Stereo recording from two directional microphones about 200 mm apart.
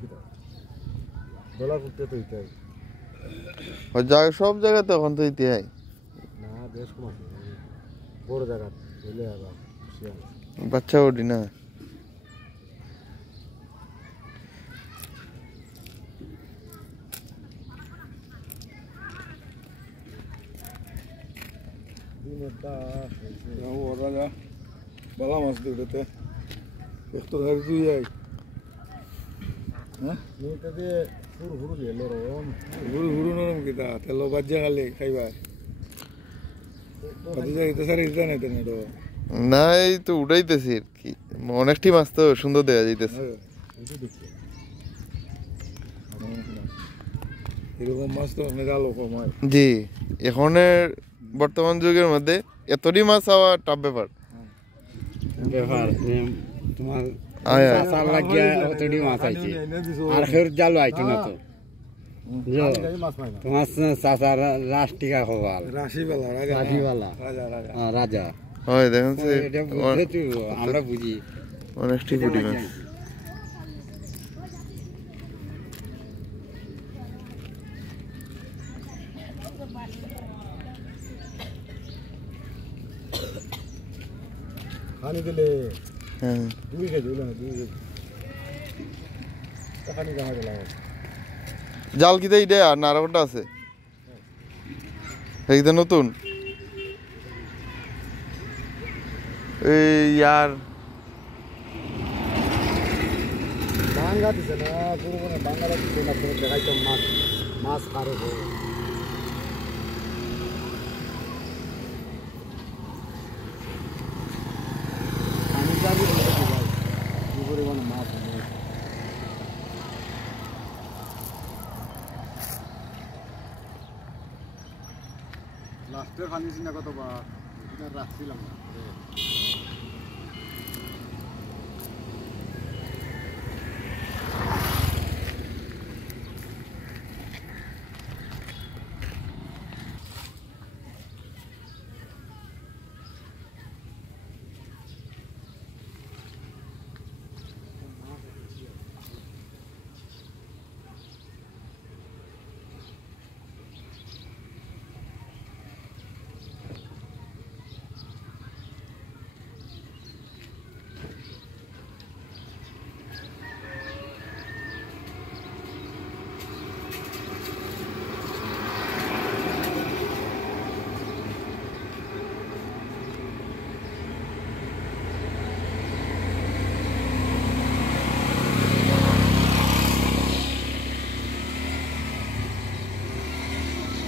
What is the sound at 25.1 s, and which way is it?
Speech, 45° right (ahead or behind).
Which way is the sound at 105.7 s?
60° right (ahead or behind).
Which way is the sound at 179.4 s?
35° right (ahead or behind).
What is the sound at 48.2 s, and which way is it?
Speech, 45° right (ahead or behind).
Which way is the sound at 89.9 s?
60° right (ahead or behind).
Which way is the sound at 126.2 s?
15° right (ahead or behind).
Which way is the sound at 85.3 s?
20° right (ahead or behind).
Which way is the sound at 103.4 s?
35° right (ahead or behind).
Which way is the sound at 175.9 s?
45° left (ahead or behind).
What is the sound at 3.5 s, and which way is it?
Speech, 15° right (ahead or behind).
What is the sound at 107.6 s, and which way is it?
Speech, 5° left (ahead or behind).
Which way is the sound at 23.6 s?
45° right (ahead or behind).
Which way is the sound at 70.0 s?
50° right (ahead or behind).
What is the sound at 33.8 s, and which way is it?
Speech, 45° right (ahead or behind).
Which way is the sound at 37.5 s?
50° right (ahead or behind).